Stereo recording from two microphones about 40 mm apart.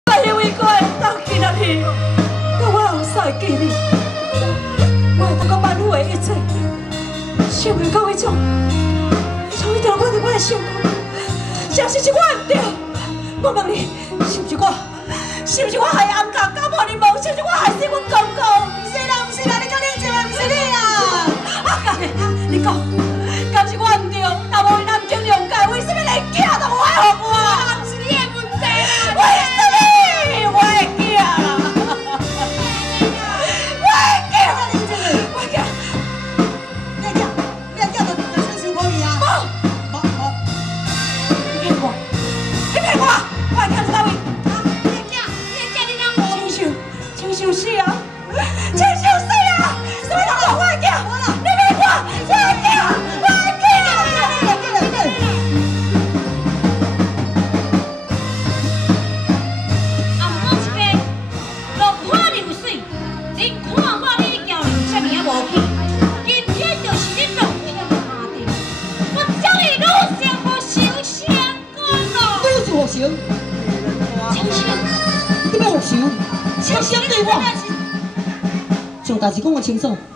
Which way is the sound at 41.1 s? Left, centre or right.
Centre.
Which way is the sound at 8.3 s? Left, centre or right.
Left.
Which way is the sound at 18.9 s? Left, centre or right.
Centre.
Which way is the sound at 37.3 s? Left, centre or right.
Centre.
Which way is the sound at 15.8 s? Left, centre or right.
Centre.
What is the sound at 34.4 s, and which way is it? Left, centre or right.
Music, centre.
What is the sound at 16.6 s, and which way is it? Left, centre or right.
Music, centre.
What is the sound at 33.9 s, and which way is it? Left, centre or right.
Screaming, centre.